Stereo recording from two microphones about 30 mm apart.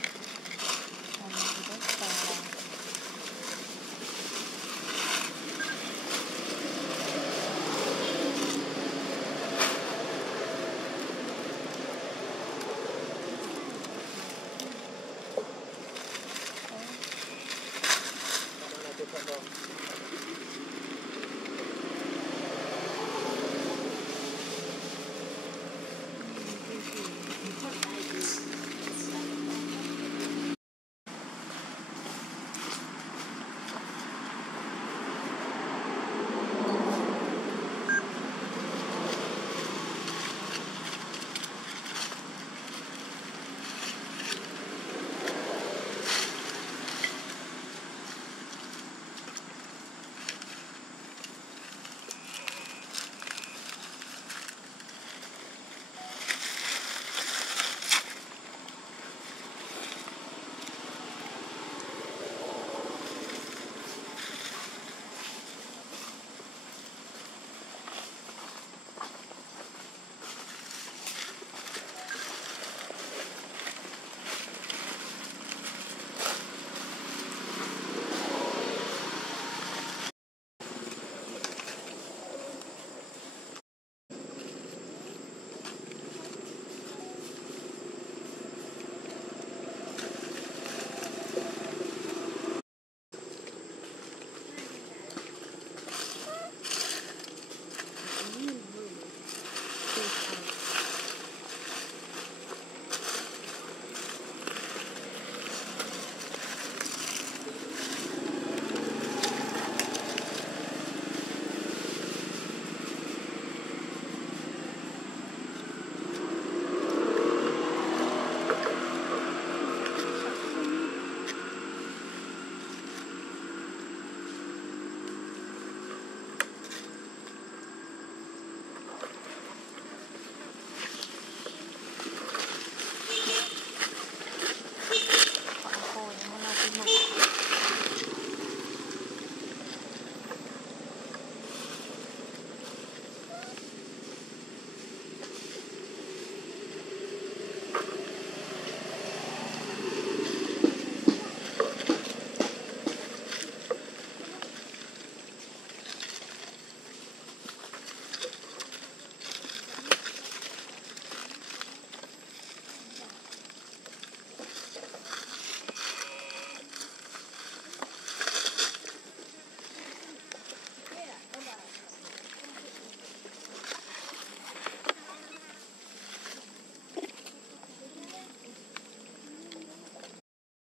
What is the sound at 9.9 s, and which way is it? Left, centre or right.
Train, centre.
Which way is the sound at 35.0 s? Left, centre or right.
Centre.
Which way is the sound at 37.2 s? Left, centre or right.
Centre.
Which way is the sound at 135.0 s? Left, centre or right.
Right.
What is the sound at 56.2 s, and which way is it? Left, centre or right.
Crushing, centre.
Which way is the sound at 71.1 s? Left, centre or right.
Centre.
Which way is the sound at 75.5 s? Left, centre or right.
Right.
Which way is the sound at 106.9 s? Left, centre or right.
Centre.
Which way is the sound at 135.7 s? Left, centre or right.
Right.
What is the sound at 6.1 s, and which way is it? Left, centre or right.
Vehicle, centre.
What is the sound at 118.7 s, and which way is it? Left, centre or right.
Music, centre.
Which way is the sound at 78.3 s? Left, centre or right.
Centre.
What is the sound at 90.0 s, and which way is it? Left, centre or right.
Vehicle, centre.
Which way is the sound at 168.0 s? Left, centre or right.
Centre.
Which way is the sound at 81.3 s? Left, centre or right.
Centre.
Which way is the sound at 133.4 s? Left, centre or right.
Right.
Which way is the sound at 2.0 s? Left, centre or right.
Centre.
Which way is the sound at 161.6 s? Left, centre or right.
Left.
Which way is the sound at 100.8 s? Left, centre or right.
Centre.